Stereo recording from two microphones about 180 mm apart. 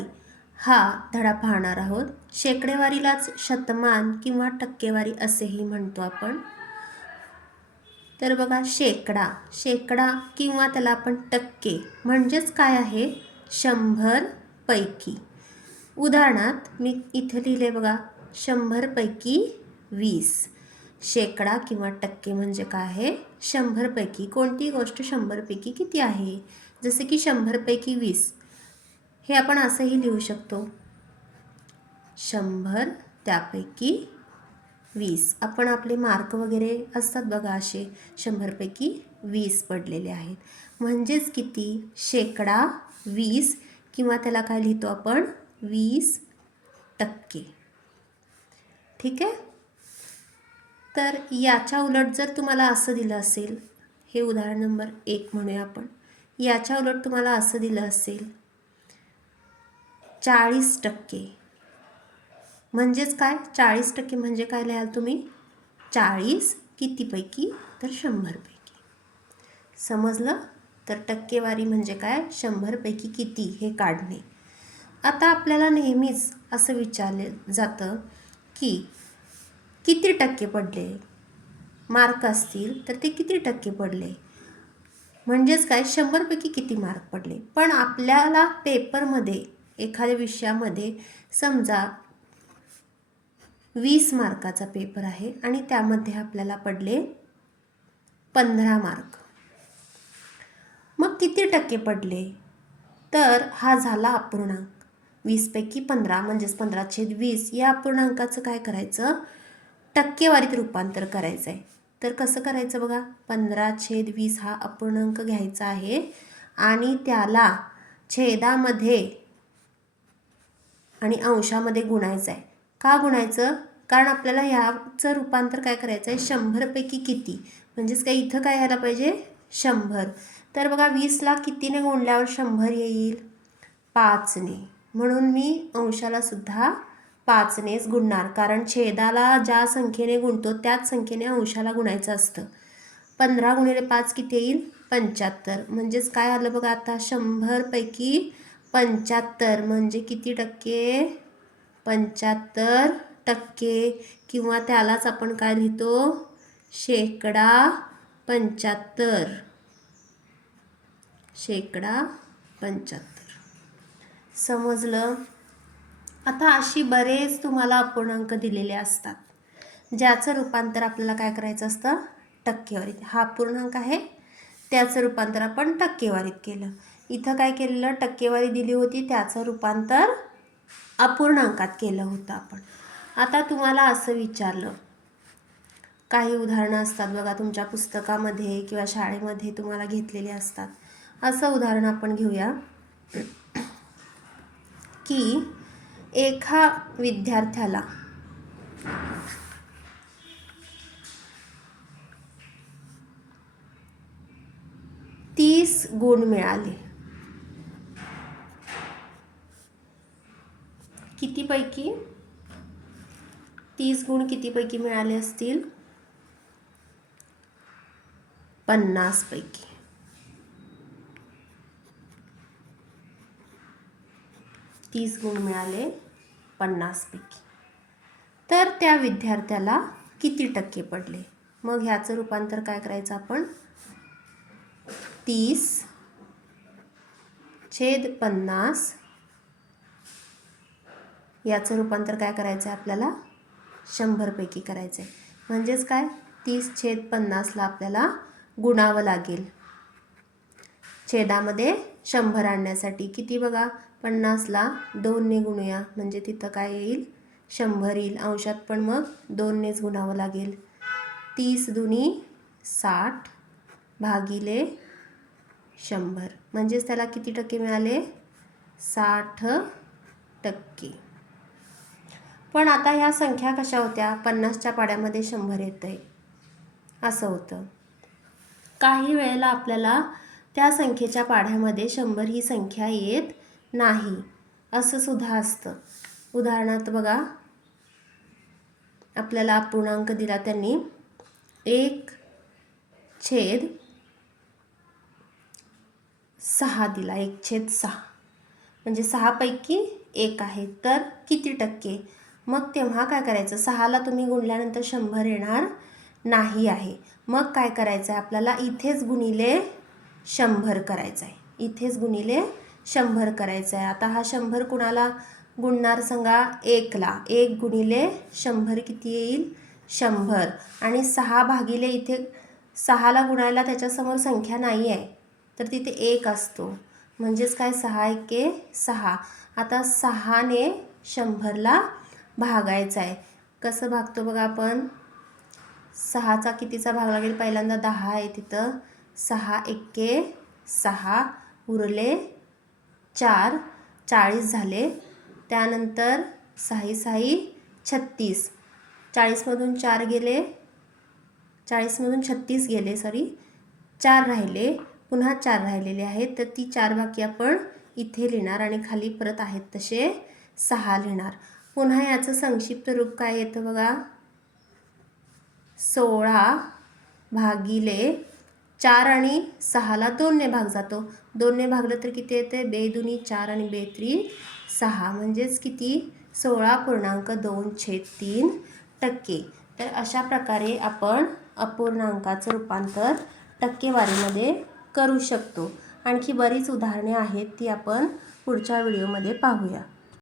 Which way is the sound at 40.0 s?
50° right (ahead or behind).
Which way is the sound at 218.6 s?
50° right (ahead or behind).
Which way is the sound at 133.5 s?
45° right (ahead or behind).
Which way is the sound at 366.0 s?
50° right (ahead or behind).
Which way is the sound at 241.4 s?
50° right (ahead or behind).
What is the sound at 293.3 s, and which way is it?
A woman's voice, 50° right (ahead or behind).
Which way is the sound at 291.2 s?
50° right (ahead or behind).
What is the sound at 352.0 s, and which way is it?
A woman's voice, 50° right (ahead or behind).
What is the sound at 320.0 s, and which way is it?
A woman's voice, 45° right (ahead or behind).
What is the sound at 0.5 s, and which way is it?
A woman's voice, 50° right (ahead or behind).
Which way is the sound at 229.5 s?
45° right (ahead or behind).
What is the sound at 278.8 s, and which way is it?
A woman's voice, 35° right (ahead or behind).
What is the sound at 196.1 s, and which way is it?
A woman's voice, 45° right (ahead or behind).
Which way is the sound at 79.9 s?
50° right (ahead or behind).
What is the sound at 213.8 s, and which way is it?
A woman's voice, 40° right (ahead or behind).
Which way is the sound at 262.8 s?
45° right (ahead or behind).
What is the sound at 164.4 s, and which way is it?
A woman's voice, 40° right (ahead or behind).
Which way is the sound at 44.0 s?
50° right (ahead or behind).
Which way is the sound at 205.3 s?
45° right (ahead or behind).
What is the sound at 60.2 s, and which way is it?
A woman's voice, 50° right (ahead or behind).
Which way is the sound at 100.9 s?
45° right (ahead or behind).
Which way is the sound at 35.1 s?
50° right (ahead or behind).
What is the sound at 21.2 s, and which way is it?
A woman's voice, 45° right (ahead or behind).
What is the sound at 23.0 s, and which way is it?
A woman's voice, 50° right (ahead or behind).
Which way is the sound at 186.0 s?
45° right (ahead or behind).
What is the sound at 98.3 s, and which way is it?
A woman's voice, 50° right (ahead or behind).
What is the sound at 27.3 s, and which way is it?
A woman's voice, 55° right (ahead or behind).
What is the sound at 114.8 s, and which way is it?
A woman's voice, 50° right (ahead or behind).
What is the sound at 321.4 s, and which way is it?
A woman's voice, 45° right (ahead or behind).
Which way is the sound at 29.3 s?
55° right (ahead or behind).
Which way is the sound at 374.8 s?
50° right (ahead or behind).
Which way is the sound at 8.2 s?
50° right (ahead or behind).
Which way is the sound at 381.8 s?
10° right (ahead or behind).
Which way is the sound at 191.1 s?
45° right (ahead or behind).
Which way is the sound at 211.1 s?
35° right (ahead or behind).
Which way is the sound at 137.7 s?
45° right (ahead or behind).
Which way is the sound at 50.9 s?
45° right (ahead or behind).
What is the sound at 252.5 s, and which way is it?
A woman's voice, 50° right (ahead or behind).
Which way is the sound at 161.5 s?
55° right (ahead or behind).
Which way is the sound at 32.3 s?
55° right (ahead or behind).